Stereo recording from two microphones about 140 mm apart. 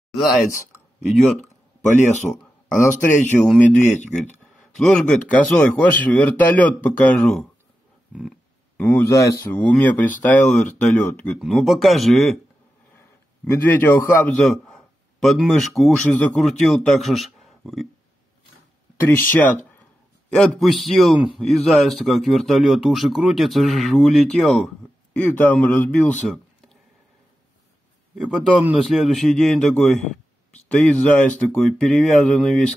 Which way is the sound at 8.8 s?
15° left (ahead or behind).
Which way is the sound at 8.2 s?
5° left (ahead or behind).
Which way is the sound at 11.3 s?
Centre (ahead or behind).